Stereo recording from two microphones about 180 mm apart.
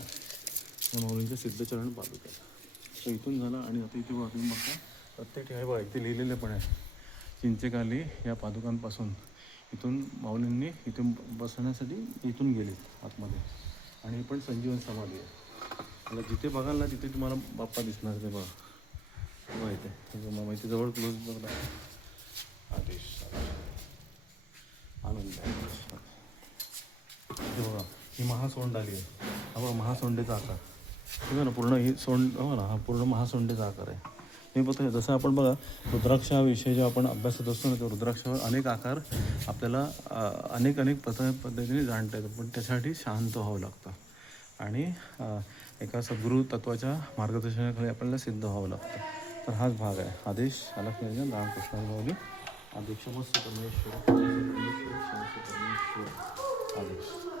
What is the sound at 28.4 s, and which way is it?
Speech, 10° left (ahead or behind).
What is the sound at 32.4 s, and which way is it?
Speech, 25° right (ahead or behind).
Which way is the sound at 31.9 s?
5° right (ahead or behind).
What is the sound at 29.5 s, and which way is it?
Speech, 10° right (ahead or behind).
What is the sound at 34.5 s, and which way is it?
Speech, 5° left (ahead or behind).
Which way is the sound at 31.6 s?
5° left (ahead or behind).